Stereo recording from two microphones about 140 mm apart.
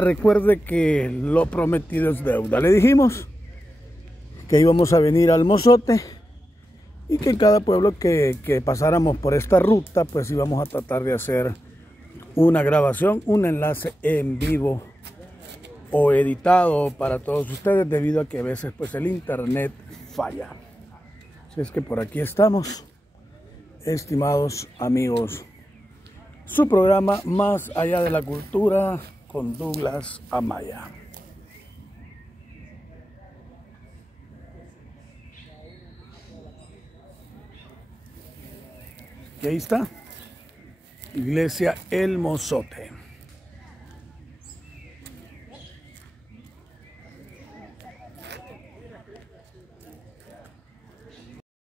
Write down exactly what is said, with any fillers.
Recuerde que lo prometido es deuda. Le dijimos que íbamos a venir al Mozote y que en cada pueblo que, que pasáramos por esta ruta, pues íbamos a tratar de hacer una grabación, un enlace en vivo o editado para todos ustedes, debido a que a veces pues el internet falla. Así es que por aquí estamos, estimados amigos. Su programa Más Allá de la Cultura con Douglas Amaya. Y ahí está, Iglesia El Mozote.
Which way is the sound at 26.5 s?
15° left (ahead or behind).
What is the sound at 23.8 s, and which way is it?
Speech, 20° left (ahead or behind).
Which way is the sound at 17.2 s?
10° left (ahead or behind).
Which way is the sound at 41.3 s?
Centre (ahead or behind).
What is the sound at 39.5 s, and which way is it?
Speech, centre (ahead or behind).